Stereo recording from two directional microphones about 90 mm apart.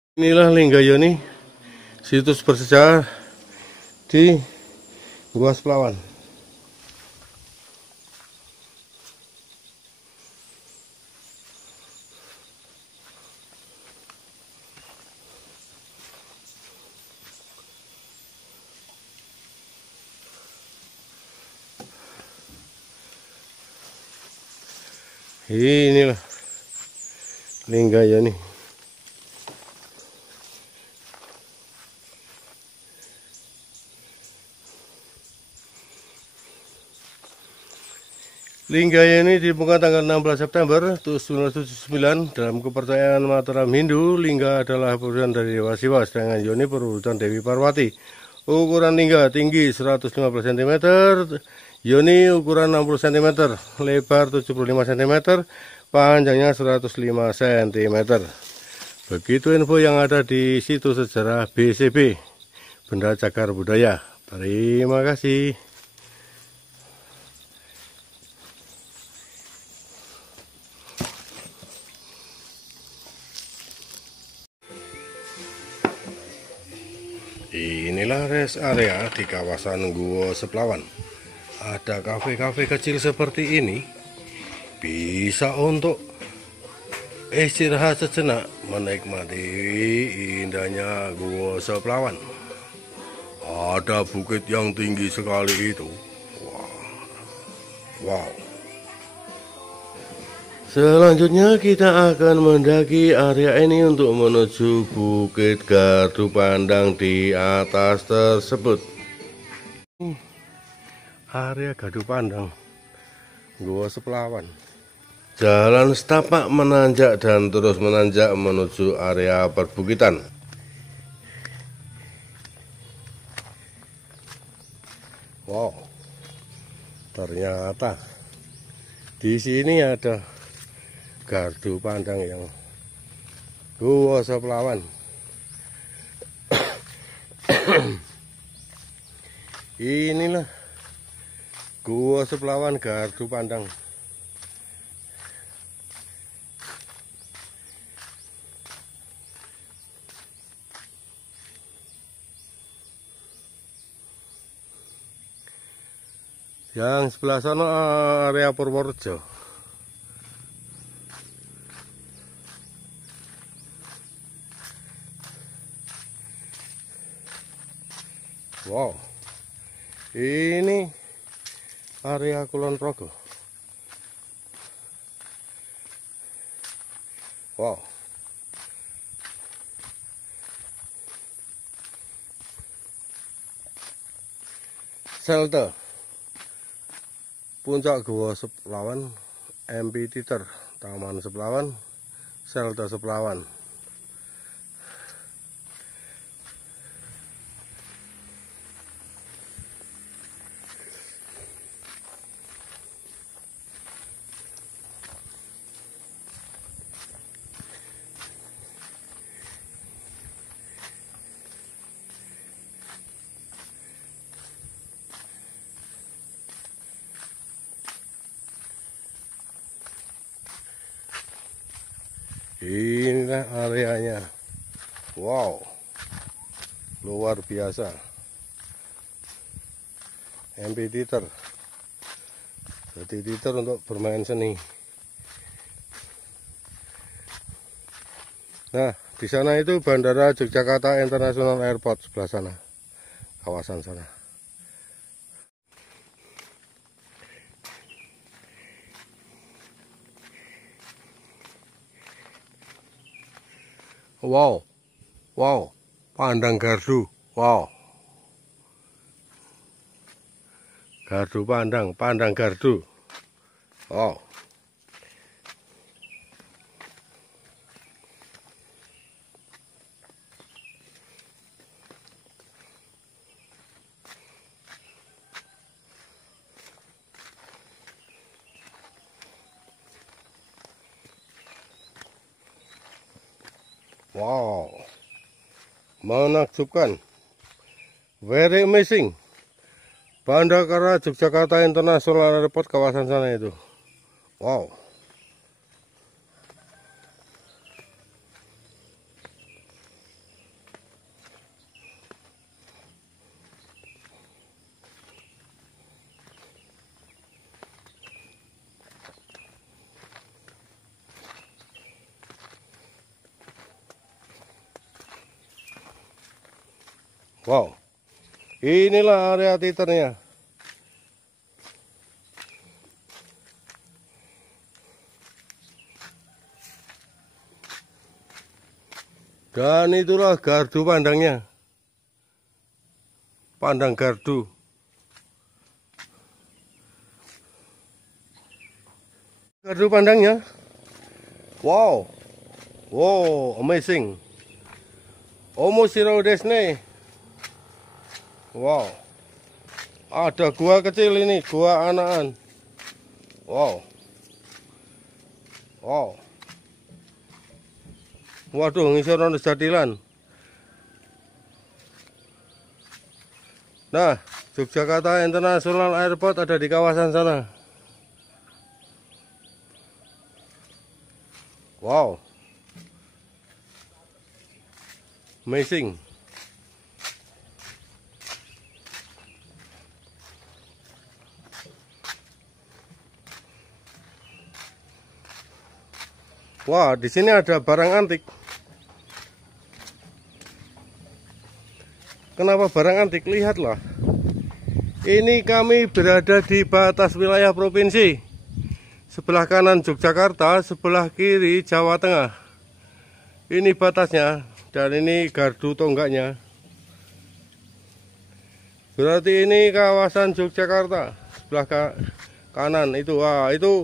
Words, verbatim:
Inilah Linggayoni, situs bersejarah di Gua Seplawan. Inilah Linggayoni. Linggayoni ditemukan tanggal enam belas September seribu sembilan ratus tujuh puluh sembilan. Dalam kepercayaan Mataram Hindu, lingga adalah perujukan dari Dewa Siwa, sedangkan yoni perujukan Dewi Parwati. Ukuran lingga tinggi seratus lima puluh sentimeter, yoni ukuran enam puluh sentimeter, lebar tujuh puluh lima sentimeter, panjangnya seratus lima sentimeter. Begitu info yang ada di situs sejarah B C B, Benda Cagar Budaya. Terima kasih. Inilah rest area di kawasan Gua Seplawan. Ada kafe-kafe kecil seperti ini, bisa untuk istirahat sejenak menikmati indahnya Gua Seplawan. Ada bukit yang tinggi sekali itu. Wow. Wow. Selanjutnya kita akan mendaki area ini untuk menuju Bukit Gardu Pandang di atas tersebut. Area Gardu Pandang Gua Seplawan. Jalan setapak menanjak dan terus menanjak menuju area perbukitan. Wow, ternyata di sini ada Gardu Pandang yang Gua Seplawan. Inilah Gua Seplawan Gardu Pandang. Yang sebelah sana area Purworejo. Wow, ini area Kulon Progo. Wow, shelter Puncak Gua Seplawan, Amphitheater Taman Seplawan, shelter Seplawan. Inilah areanya. Wow, luar biasa. Amphitheater, jadi theater untuk bermain seni. Nah, di sana itu Bandara Yogyakarta International Airport, sebelah sana, kawasan sana. Wow, wow, Pandang Gardu, wow, Gardu Pandang, Pandang Gardu, wow. Wow, menakjubkan, very amazing. Bandara Yogyakarta International Airport, kawasan sana itu. Wow. Wow, inilah area theaternya. Dan itulah gardu pandangnya, Pandang Gardu. Gardu pandangnya. Wow, wow, amazing. Almost zero Disney. Wow, ada gua kecil ini, gua anakan. Wow, wow. Waduh, ngisor ono jadilan. Nah, Yogyakarta International Airport ada di kawasan sana. Wow, amazing. Wah, di sini ada barang antik. Kenapa barang antik? Lihatlah. Ini kami berada di batas wilayah provinsi. Sebelah kanan Yogyakarta, sebelah kiri Jawa Tengah. Ini batasnya, dan ini gardu tonggaknya. Berarti ini kawasan Yogyakarta. Sebelah kanan itu, wah itu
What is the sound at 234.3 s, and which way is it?
Speech, 35° right (ahead or behind).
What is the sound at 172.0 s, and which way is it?
Speech, 30° right (ahead or behind).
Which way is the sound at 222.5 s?
40° right (ahead or behind).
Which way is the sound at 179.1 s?
5° right (ahead or behind).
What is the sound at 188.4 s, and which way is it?
Speech, 15° right (ahead or behind).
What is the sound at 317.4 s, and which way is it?
Speech, 15° right (ahead or behind).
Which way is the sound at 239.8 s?
10° right (ahead or behind).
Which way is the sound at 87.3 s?
5° left (ahead or behind).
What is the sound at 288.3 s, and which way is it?
Speech, 40° right (ahead or behind).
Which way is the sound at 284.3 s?
35° right (ahead or behind).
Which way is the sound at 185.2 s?
45° right (ahead or behind).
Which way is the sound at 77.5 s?
Centre (ahead or behind).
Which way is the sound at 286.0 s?
35° right (ahead or behind).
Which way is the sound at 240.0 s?
35° right (ahead or behind).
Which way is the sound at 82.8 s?
Centre (ahead or behind).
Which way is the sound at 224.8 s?
Centre (ahead or behind).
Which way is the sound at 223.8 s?
30° right (ahead or behind).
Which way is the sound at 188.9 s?
35° right (ahead or behind).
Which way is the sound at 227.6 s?
5° right (ahead or behind).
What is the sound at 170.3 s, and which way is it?
Speech, 35° right (ahead or behind).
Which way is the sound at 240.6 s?
5° left (ahead or behind).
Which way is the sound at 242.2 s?
10° left (ahead or behind).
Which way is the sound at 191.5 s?
35° right (ahead or behind).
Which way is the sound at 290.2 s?
35° right (ahead or behind).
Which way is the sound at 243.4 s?
5° right (ahead or behind).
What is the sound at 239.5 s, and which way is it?
Speech, 35° right (ahead or behind).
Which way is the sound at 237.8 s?
Centre (ahead or behind).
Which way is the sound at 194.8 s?
5° right (ahead or behind).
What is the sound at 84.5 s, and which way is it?
Speech, 10° left (ahead or behind).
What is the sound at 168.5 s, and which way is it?
Cricket, centre (ahead or behind).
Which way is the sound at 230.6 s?
15° right (ahead or behind).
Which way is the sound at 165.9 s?
5° right (ahead or behind).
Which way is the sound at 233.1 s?
10° right (ahead or behind).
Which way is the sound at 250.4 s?
25° right (ahead or behind).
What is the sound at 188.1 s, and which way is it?
Speech, 40° right (ahead or behind).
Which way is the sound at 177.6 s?
30° right (ahead or behind).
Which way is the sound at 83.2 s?
15° right (ahead or behind).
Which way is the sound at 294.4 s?
40° right (ahead or behind).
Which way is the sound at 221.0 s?
15° left (ahead or behind).